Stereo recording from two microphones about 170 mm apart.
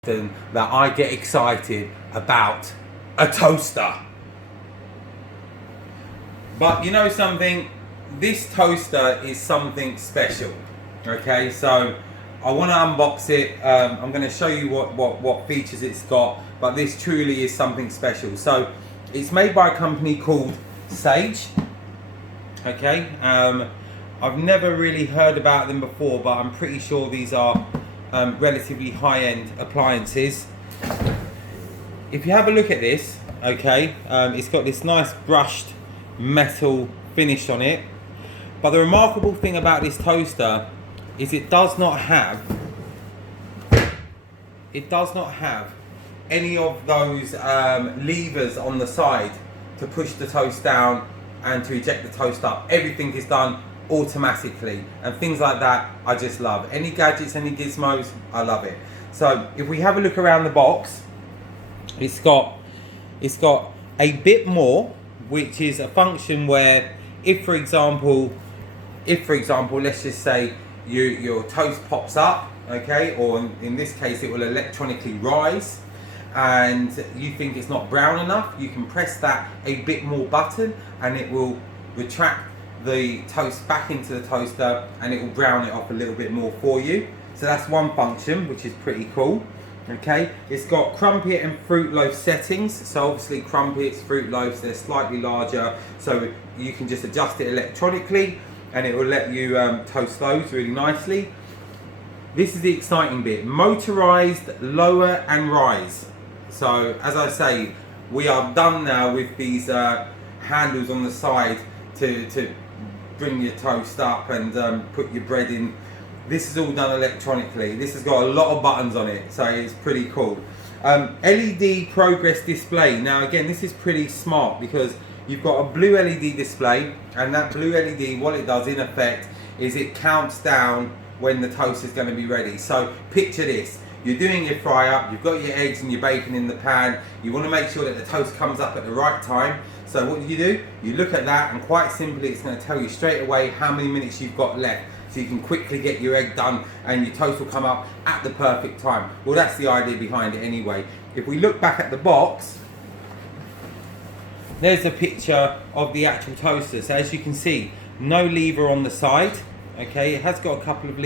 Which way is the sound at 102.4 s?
10° left (ahead or behind).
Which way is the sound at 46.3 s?
50° left (ahead or behind).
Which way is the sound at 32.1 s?
60° left (ahead or behind).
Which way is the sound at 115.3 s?
20° left (ahead or behind).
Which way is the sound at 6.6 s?
65° left (ahead or behind).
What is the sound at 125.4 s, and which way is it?
Speech, 15° left (ahead or behind).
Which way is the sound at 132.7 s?
20° left (ahead or behind).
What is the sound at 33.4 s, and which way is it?
A man's voice, 45° left (ahead or behind).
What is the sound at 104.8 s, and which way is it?
A man's voice, 20° left (ahead or behind).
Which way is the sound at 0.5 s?
15° left (ahead or behind).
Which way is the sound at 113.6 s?
20° left (ahead or behind).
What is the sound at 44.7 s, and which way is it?
A man's voice, 50° left (ahead or behind).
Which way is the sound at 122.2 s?
35° left (ahead or behind).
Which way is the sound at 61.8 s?
35° left (ahead or behind).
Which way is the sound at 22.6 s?
40° left (ahead or behind).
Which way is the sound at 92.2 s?
20° left (ahead or behind).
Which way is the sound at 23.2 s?
50° left (ahead or behind).